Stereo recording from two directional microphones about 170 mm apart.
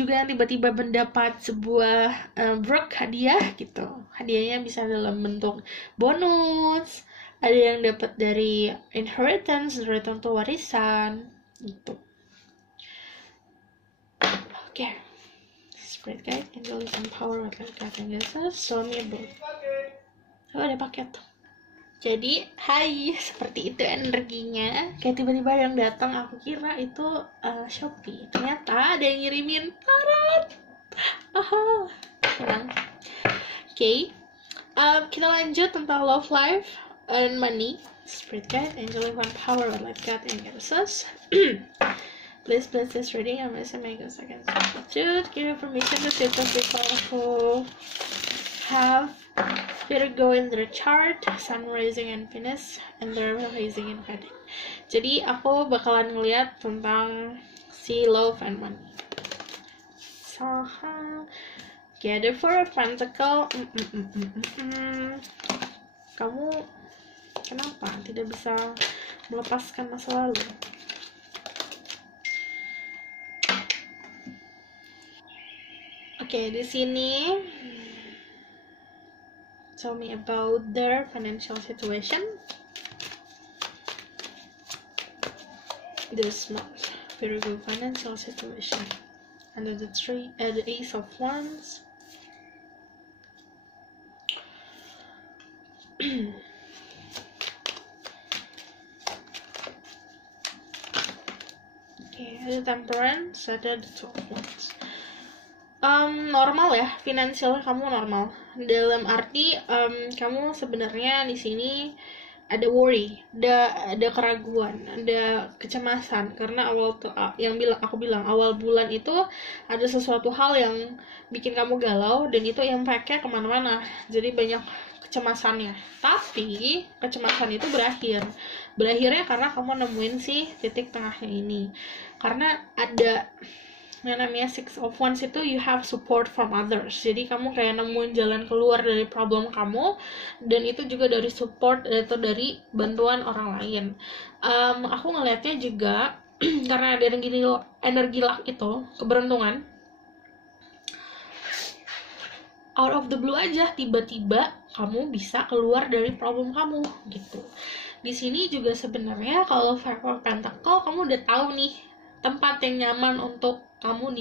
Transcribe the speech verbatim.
juga tiba-tiba mendapat sebuah uh, work hadiah gitu. Hadiahnya bisa dalam bentuk bonus, ada yang dapat dari inheritance, dari tentu warisan gitu. Oke, okay. Spirit guide, angels and power of God and Jesus, show me about. Oh, ada paket. Jadi, hai, seperti itu energinya. Kayak tiba-tiba yang datang, aku kira itu uh, Shopee. Ternyata ada yang ngirimin tarot. Aha, senang. Oke, okay. um, kita lanjut tentang love life and money. Spirit guide, angel and power of God and Jesus. Please bless this reading. I'm going to make a second substitute. Give permission to sit with people who have Virgo in their chart, Sun rising and Venus, and their rising in Vedic. Jadi aku bakalan ngeliat tentang si love and money. So, gather for a Pentacle. Mm -mm -mm -mm -mm. Kamu kenapa tidak bisa melepaskan masa lalu? Oke, okay, di sini. Tell me about their financial situation this month. Virgo financial situation under the three, uh, the Ace of Wands. Okay, the Temperance, ada the Two of Wands. Um, normal ya, finansial kamu normal. Dalam arti um, kamu sebenarnya di sini ada worry, ada ada keraguan, ada kecemasan karena awal tuh yang bilang aku bilang awal bulan itu ada sesuatu hal yang bikin kamu galau dan itu impact-nya kemana-mana. Jadi banyak kecemasannya. Tapi kecemasan itu berakhir. Berakhirnya karena kamu nemuin sih titik tengahnya ini. Karena ada yang namanya Six of Wands itu you have support from others. Jadi kamu kayak nemuin jalan keluar dari problem kamu, dan itu juga dari support atau dari bantuan orang lain. Um, aku ngelihatnya juga karena ada energi energi luck itu keberuntungan. Out of the blue aja tiba-tiba kamu bisa keluar dari problem kamu gitu. Di sini juga sebenarnya kalau Five of Pentacles kamu udah tahu nih tempat yang nyaman untuk kamu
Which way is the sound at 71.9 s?
40° right (ahead or behind).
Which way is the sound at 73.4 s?
40° right (ahead or behind).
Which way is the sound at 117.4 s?
45° right (ahead or behind).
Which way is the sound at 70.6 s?
40° right (ahead or behind).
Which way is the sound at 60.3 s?
40° right (ahead or behind).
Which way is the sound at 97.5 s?
40° right (ahead or behind).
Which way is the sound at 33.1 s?
35° right (ahead or behind).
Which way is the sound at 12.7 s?
45° right (ahead or behind).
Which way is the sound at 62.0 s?
45° right (ahead or behind).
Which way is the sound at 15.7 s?
40° right (ahead or behind).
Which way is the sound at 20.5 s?
40° right (ahead or behind).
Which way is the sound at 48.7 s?
40° right (ahead or behind).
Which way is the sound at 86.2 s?
35° right (ahead or behind).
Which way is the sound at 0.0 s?
50° right (ahead or behind).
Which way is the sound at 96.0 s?
40° right (ahead or behind).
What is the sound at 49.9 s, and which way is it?
Speech, 40° right (ahead or behind).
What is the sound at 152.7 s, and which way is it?
A woman's voice, 35° right (ahead or behind).